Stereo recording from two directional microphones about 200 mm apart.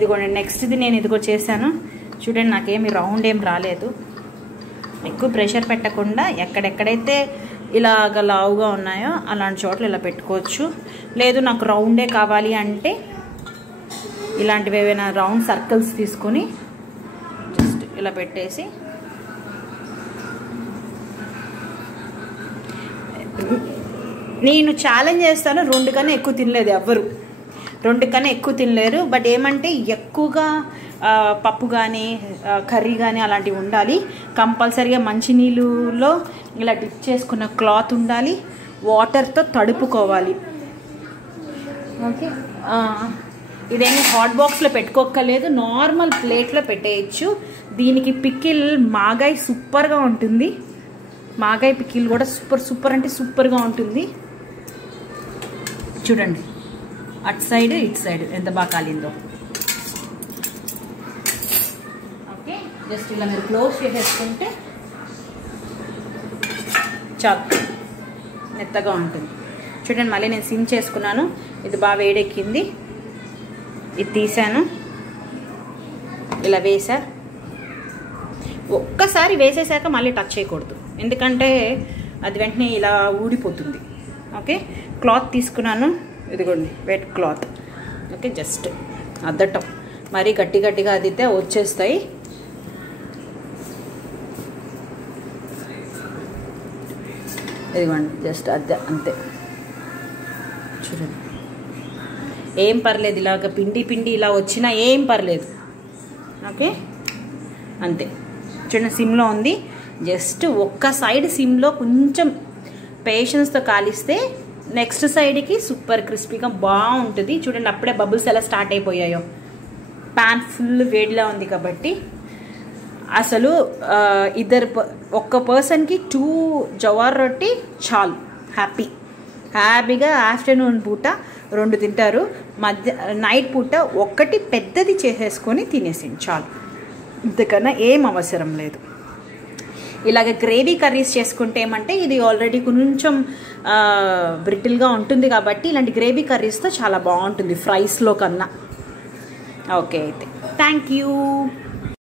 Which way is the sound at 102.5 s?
5° right (ahead or behind).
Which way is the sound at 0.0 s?
10° right (ahead or behind).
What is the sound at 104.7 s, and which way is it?
A woman's voice, centre (ahead or behind).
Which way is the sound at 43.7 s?
5° right (ahead or behind).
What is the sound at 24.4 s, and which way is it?
A woman's voice, 5° left (ahead or behind).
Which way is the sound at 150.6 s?
10° right (ahead or behind).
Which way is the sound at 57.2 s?
10° right (ahead or behind).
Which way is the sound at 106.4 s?
15° right (ahead or behind).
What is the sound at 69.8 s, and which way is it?
A woman's voice, 10° right (ahead or behind).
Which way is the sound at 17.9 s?
Centre (ahead or behind).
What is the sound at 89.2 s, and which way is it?
A woman's voice, centre (ahead or behind).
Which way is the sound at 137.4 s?
5° right (ahead or behind).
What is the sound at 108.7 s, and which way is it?
A woman's voice, 5° right (ahead or behind).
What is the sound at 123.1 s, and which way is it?
A woman's voice, 5° right (ahead or behind).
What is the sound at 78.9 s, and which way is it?
A woman's voice, 5° right (ahead or behind).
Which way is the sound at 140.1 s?
5° left (ahead or behind).